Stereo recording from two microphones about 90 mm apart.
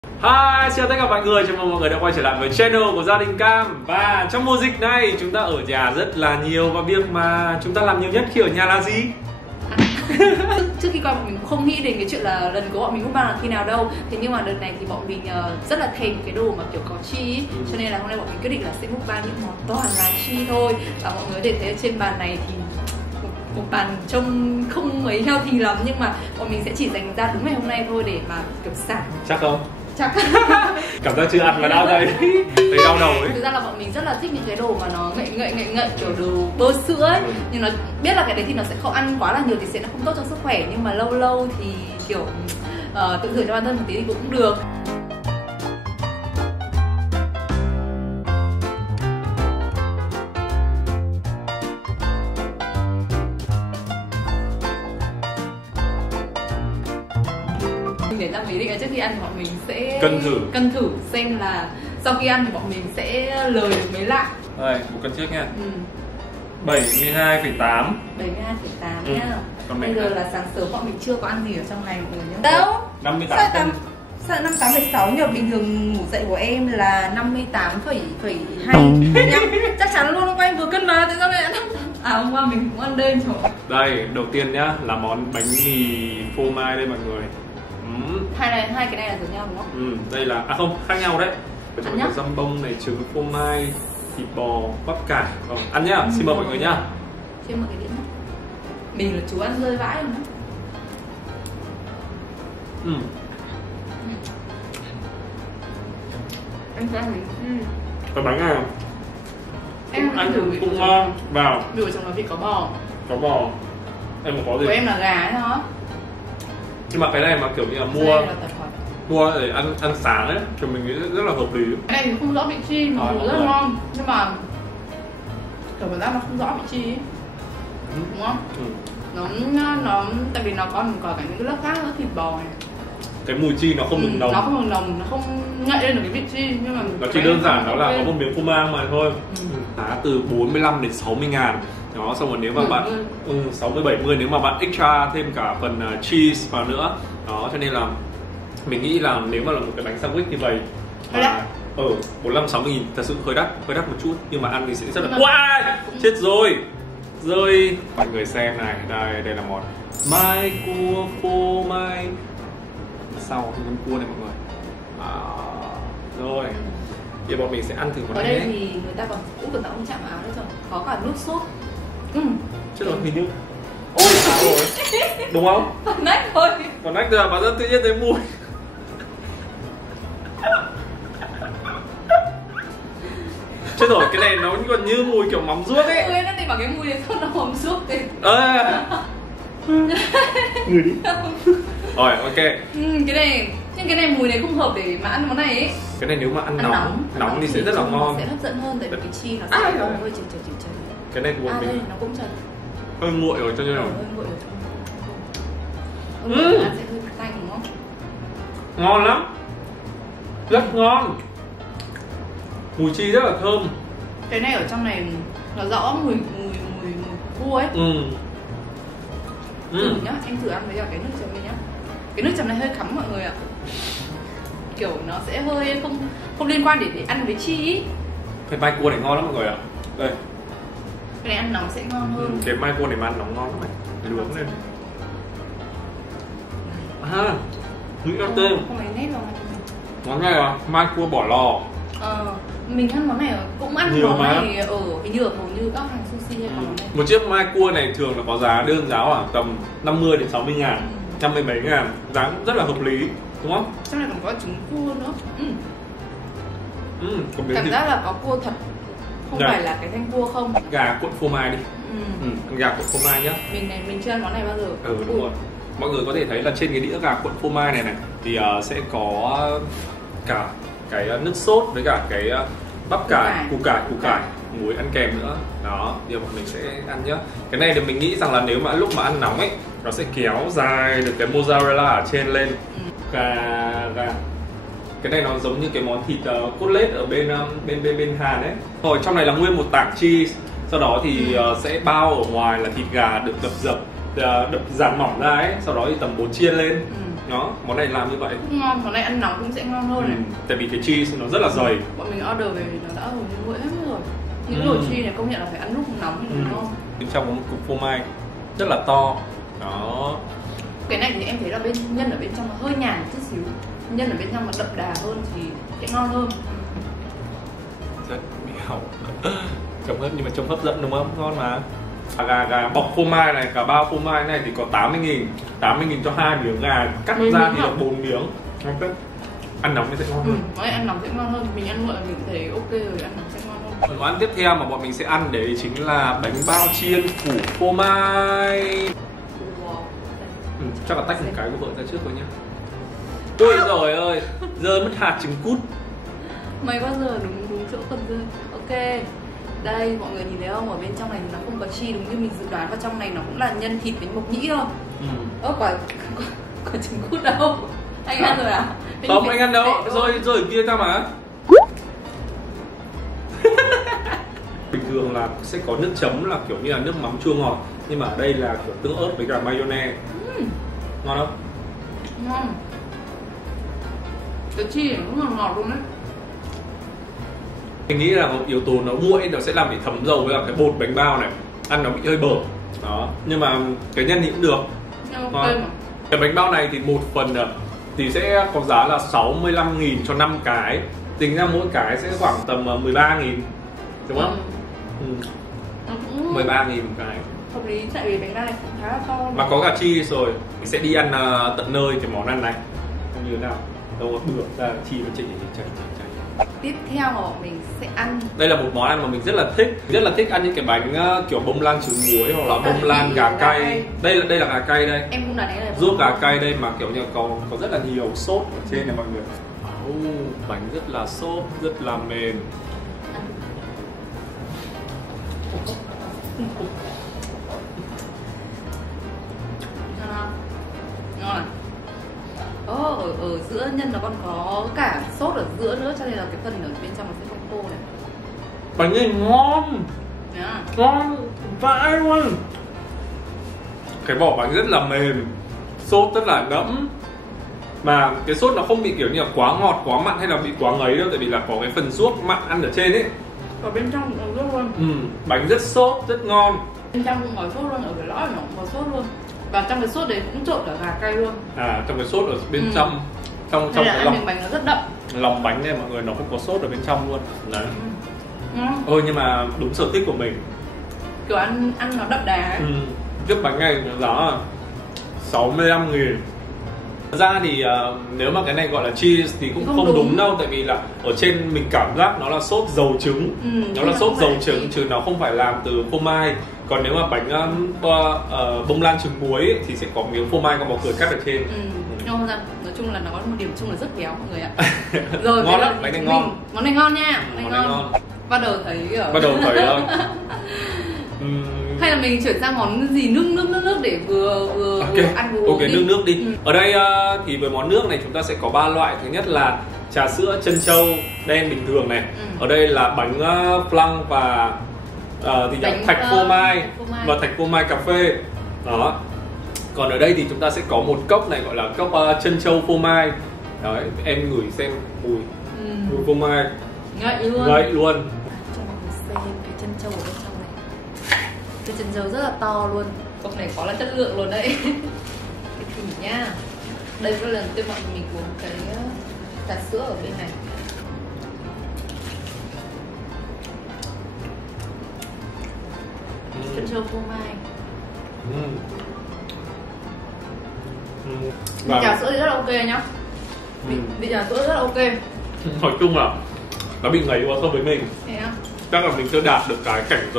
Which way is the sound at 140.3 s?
10° left (ahead or behind).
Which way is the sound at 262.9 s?
Centre (ahead or behind).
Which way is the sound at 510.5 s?
Centre (ahead or behind).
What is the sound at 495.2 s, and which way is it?
A man's voice, 10° right (ahead or behind).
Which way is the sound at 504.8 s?
10° left (ahead or behind).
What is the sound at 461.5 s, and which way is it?
Speech, 15° left (ahead or behind).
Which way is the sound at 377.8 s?
15° left (ahead or behind).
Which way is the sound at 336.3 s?
Centre (ahead or behind).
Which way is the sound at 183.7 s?
15° left (ahead or behind).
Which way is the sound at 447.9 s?
15° left (ahead or behind).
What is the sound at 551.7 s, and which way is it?
Speech, 10° left (ahead or behind).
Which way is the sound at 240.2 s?
10° left (ahead or behind).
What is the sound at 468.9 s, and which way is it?
A man's voice, 15° left (ahead or behind).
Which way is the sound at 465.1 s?
5° left (ahead or behind).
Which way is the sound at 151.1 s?
Centre (ahead or behind).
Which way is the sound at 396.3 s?
15° left (ahead or behind).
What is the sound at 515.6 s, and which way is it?
A woman's voice, centre (ahead or behind).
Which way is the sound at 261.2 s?
15° left (ahead or behind).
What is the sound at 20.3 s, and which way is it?
Speech, 15° right (ahead or behind).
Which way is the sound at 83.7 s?
15° left (ahead or behind).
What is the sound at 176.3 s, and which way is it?
A woman's voice, centre (ahead or behind).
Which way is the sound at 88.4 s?
5° right (ahead or behind).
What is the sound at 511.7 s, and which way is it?
A man's voice, 15° left (ahead or behind).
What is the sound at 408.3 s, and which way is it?
A man's voice, 15° left (ahead or behind).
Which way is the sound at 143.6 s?
10° left (ahead or behind).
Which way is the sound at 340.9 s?
15° left (ahead or behind).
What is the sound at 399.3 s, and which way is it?
A man's voice, 15° left (ahead or behind).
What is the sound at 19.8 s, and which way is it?
A woman's voice, centre (ahead or behind).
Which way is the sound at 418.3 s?
15° left (ahead or behind).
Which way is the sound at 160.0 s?
Centre (ahead or behind).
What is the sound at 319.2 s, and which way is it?
A man's voice, centre (ahead or behind).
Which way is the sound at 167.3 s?
20° left (ahead or behind).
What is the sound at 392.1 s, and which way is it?
A man's voice, centre (ahead or behind).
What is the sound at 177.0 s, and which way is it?
A man's voice, 10° left (ahead or behind).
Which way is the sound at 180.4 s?
15° left (ahead or behind).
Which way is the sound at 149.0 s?
10° left (ahead or behind).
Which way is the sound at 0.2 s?
10° left (ahead or behind).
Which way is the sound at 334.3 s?
10° left (ahead or behind).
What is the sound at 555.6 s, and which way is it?
Speech, 15° left (ahead or behind).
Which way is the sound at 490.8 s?
Centre (ahead or behind).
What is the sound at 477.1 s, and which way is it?
A man's voice, 10° left (ahead or behind).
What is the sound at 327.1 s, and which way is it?
Speech, 10° left (ahead or behind).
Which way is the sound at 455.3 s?
15° left (ahead or behind).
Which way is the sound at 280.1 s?
15° left (ahead or behind).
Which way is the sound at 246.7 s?
10° left (ahead or behind).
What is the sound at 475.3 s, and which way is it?
A man's voice, 15° left (ahead or behind).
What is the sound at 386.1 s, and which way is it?
Speech, 15° left (ahead or behind).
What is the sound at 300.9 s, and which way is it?
Speech, 10° left (ahead or behind).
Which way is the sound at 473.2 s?
15° left (ahead or behind).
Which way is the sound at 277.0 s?
15° left (ahead or behind).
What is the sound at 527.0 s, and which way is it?
A woman's voice, centre (ahead or behind).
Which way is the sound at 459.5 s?
5° left (ahead or behind).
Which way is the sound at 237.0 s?
15° left (ahead or behind).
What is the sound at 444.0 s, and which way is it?
Speech, 15° left (ahead or behind).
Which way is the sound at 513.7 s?
15° left (ahead or behind).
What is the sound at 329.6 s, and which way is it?
Speech, 10° left (ahead or behind).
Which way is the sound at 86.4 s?
15° left (ahead or behind).